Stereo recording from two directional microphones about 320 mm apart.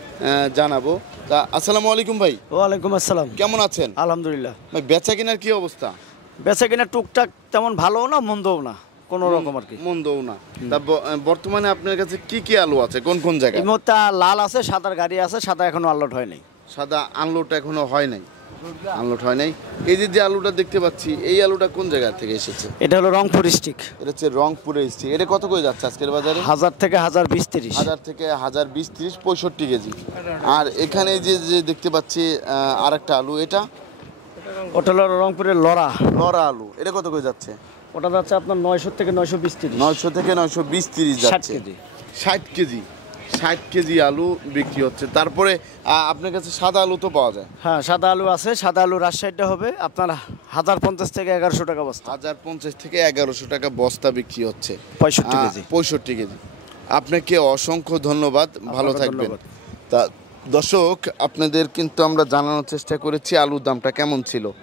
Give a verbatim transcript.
জানাবো। তা আসসালামু আলাইকুম ভাই। ওয়ালাইকুম আসসালাম। কেমন আছেন? আলহামদুলিল্লাহ। ভাই বেচা কেনার কি অবস্থা? বেচা কেনা টুকটাক, তেমন ভালোও না মন্দও না, কোনো রকম আর কি, মন্দও না। তা বর্তমানে আপনার কাছে কি কি আলু আছে, কোন কোন জায়গায়? এই মুহূর্তে লাল আছে, সাদার গাড়ি আছে, সাদা এখনো আনলোড হয় নাই। সাদা আনলোড এখনো হয় নাই, আনলোড হয় নাই। এই যে যে আলুটা দেখতে পাচ্ছি, এই আলুটা কোন জায়গা থেকে এসেছে? এটা হলো রংপুর ডিস্ট্রিক্ট। এটা হচ্ছে রংপুরের ডিস্ট্রিক্ট। এটা কত করে যাচ্ছে আজকের বাজারে? হাজার থেকে হাজার বিশ তিরিশ হাজার থেকে হাজার বিশ তিরিশ পঁয়ষট্টি কেজি। আর এখানে যে যে দেখতে পাচ্ছি আর একটা আলু, এটা ওটা হলো রংপুরের লড়া লড়া আলু। এটা কত করে যাচ্ছে? ওটা যাচ্ছে আপনার নয়শো থেকে নয়শো বিশ তিরিশ নয়শো থেকে নয়শো বিশ তিরিশ যাচ্ছে। ষাট কেজি ষাট কেজি আলু বিক্রি হচ্ছে। তারপরে আপনার কাছে সাদা আলু তো পাওয়া যায়? হ্যাঁ, সাদা আলু আছে। সাদা আলু রাজশাহীটা হবে আপনার হাজার পঞ্চাশ থেকে এগারোশো টাকা বস্তা। হাজার পঞ্চাশ থেকে এগারোশো টাকা বস্তা বিক্রি হচ্ছে। পঁয়ষট্টি কেজি পঁয়ষট্টি কেজি আপনাকে অসংখ্য ধন্যবাদ, ভালো থাকবেন। তা দর্শক, আপনাদের কিন্তু আমরা জানানোর চেষ্টা করেছি আলুর দামটা কেমন ছিল।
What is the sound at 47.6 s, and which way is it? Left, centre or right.
Speech, centre.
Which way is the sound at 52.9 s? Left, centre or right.
Centre.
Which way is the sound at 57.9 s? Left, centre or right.
Centre.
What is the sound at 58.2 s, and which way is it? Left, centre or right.
Speech, centre.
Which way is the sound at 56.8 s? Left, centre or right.
Centre.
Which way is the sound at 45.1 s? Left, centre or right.
Centre.